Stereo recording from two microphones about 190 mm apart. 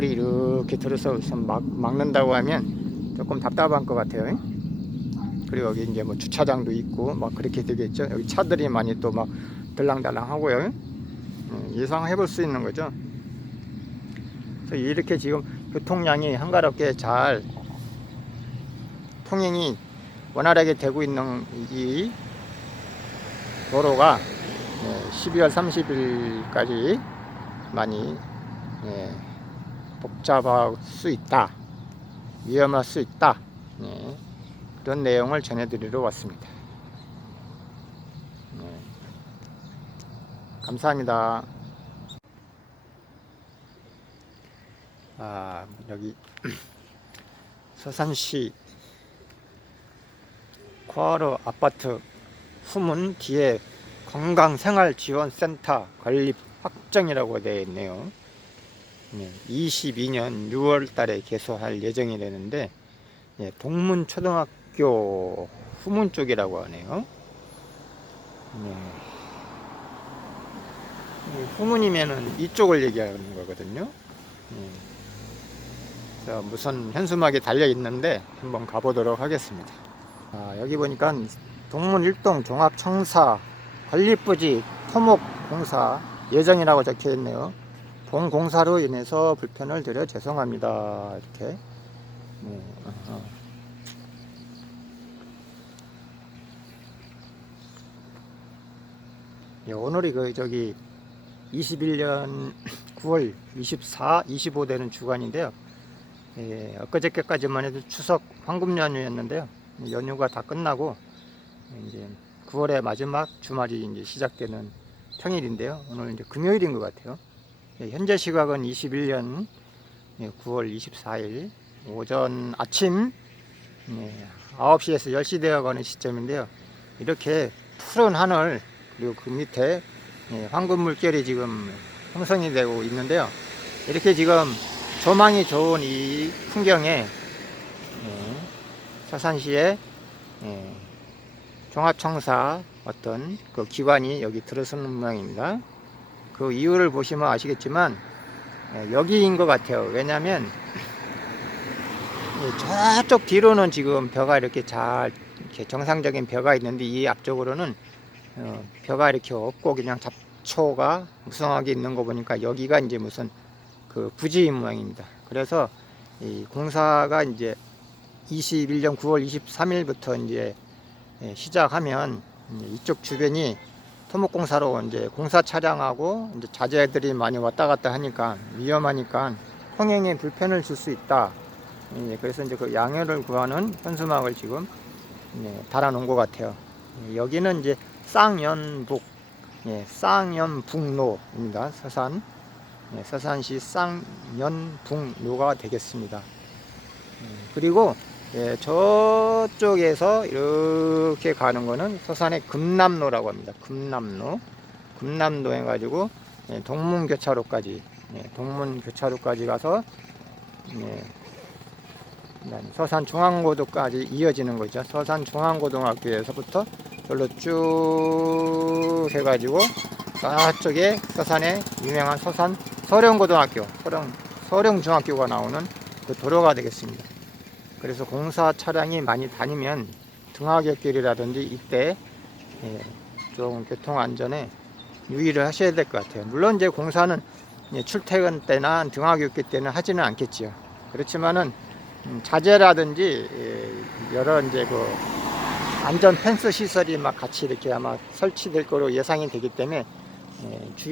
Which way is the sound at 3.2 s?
15° right (ahead or behind).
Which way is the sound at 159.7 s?
5° left (ahead or behind).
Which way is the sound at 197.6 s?
20° right (ahead or behind).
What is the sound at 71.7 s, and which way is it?
Speech, 10° left (ahead or behind).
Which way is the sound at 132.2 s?
5° left (ahead or behind).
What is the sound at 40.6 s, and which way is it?
Speech, 5° right (ahead or behind).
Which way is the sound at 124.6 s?
5° right (ahead or behind).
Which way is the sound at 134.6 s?
20° right (ahead or behind).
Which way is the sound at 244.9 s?
35° left (ahead or behind).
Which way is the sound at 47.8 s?
Centre (ahead or behind).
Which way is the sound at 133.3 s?
65° right (ahead or behind).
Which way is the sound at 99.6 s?
10° right (ahead or behind).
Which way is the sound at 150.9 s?
55° left (ahead or behind).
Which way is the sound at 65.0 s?
10° right (ahead or behind).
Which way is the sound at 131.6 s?
65° right (ahead or behind).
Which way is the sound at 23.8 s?
Centre (ahead or behind).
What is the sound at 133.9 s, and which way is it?
Speech, 5° right (ahead or behind).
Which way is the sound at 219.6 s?
30° right (ahead or behind).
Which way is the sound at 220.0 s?
15° right (ahead or behind).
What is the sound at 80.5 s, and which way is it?
Speech, 15° right (ahead or behind).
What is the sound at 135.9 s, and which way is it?
Speech, 50° left (ahead or behind).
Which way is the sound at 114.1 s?
5° right (ahead or behind).